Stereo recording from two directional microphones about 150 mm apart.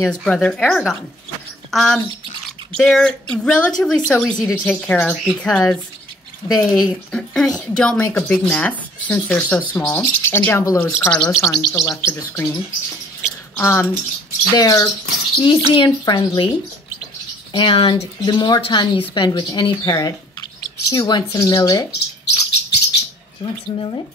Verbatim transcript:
his brother Aragon. Um, they're relatively so easy to take care of because they don't make a big mess since they're so small. And down below is Carlos on the left of the screen. Um, they're easy and friendly. And the more time you spend with any parrot, he wants a millet. You want some millet?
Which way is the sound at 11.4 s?
25° left (ahead or behind).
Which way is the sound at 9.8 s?
15° left (ahead or behind).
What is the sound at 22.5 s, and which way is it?
Bird, 90° left.